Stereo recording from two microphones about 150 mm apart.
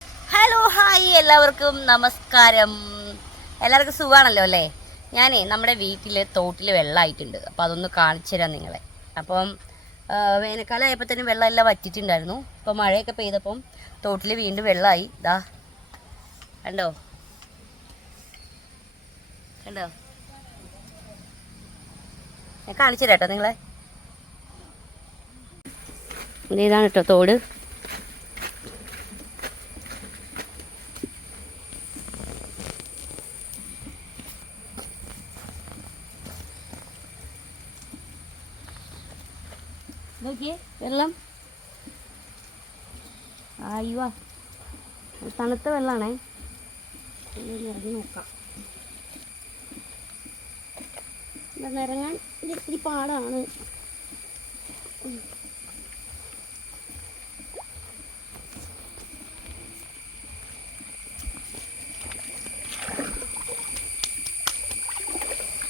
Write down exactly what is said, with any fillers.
Hello hi, എല്ലാവർക്കും നമസ്കാരം. എല്ലാവർക്കും സുഖമാണല്ലോ അല്ലേ? ഞാനേ നമ്മുടെ വീട്ടിൽ തോട്ടിൽ വെള്ളമായിട്ടുണ്ട്, അപ്പോൾ അതൊന്ന് കാണിച്ചു തരാം നിങ്ങളെ. അപ്പം വേനൽക്കാലം ആയപ്പോൾ തന്നെ വെള്ളമെല്ലാം വറ്റിയിട്ടുണ്ടായിരുന്നു. ഇപ്പോൾ മഴയൊക്കെ പെയ്തപ്പം തോട്ടിൽ വീണ്ടും വെള്ളമായി. ഇതാ കണ്ടോ കണ്ടോ ഞാൻ കാണിച്ചു തരാം കേട്ടോ നിങ്ങളെ. ഇതാണ് കേട്ടോ തോട്. നോക്കിയേ വെള്ളം, അയ്യോ തണുത്ത വെള്ളമാണേ. ഇറങ്ങി നോക്കാം. ഇറങ്ങാൻ ഇത്തിരി പാടാണ്.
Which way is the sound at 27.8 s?
90° right.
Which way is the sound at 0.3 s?
10° left (ahead or behind).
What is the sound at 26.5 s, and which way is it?
Speech, 10° left (ahead or behind).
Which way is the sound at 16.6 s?
5° left (ahead or behind).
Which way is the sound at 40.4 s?
35° left (ahead or behind).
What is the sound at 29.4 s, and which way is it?
Train, 90° right.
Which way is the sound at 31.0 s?
65° right (ahead or behind).